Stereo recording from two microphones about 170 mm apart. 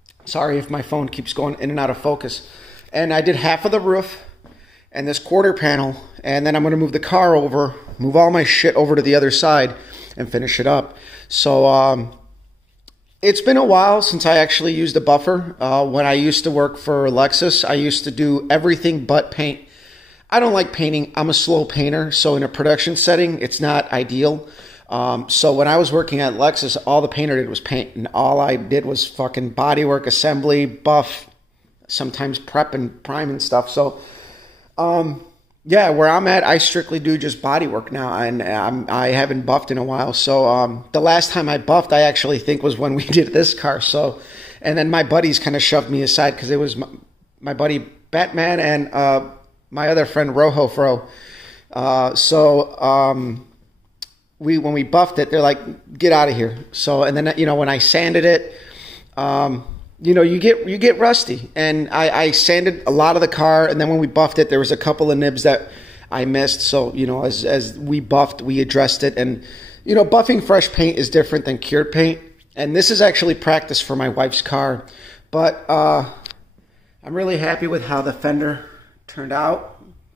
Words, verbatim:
Sorry if my phone keeps going in and out of focus. And I did half of the roof and this quarter panel, and then I'm going to move the car over, move all my shit over to the other side and finish it up. So um, it's been a while since I actually used a buffer. Uh, when I used to work for Lexus, I used to do everything but paint. I don't like painting. I'm a slow painter, so in a production setting, it's not ideal. Um, so when I was working at Lexus, all the painter did was paint, and all I did was fucking bodywork, assembly, buff, sometimes prep and prime and stuff. So, um, yeah, where I'm at, I strictly do just bodywork now, and I'm, I haven't buffed in a while. So um, the last time I buffed, I actually think was when we did this car. So, and then my buddies kind of shoved me aside because it was my, my buddy Batman and uh, my other friend Rojo Fro. Uh, so um, we when we buffed it, they're like, "Get out of here." So, and then you know when I sanded it. Um, You know, you get you get rusty, and I, I sanded a lot of the car, and then when we buffed it, there was a couple of nibs that I missed. So, you know, as as we buffed, we addressed it, and you know, buffing fresh paint is different than cured paint, and this is actually practice for my wife's car, but uh, I'm really happy with how the fender turned out.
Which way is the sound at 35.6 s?
10° right (ahead or behind).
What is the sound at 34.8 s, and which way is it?
Speech, 20° right (ahead or behind).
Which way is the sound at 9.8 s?
20° right (ahead or behind).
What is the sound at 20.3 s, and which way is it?
A man's voice, centre (ahead or behind).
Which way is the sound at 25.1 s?
20° right (ahead or behind).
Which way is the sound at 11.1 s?
5° right (ahead or behind).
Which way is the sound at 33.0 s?
10° right (ahead or behind).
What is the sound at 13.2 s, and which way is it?
Speech, 5° right (ahead or behind).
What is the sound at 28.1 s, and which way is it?
A man's voice, 15° right (ahead or behind).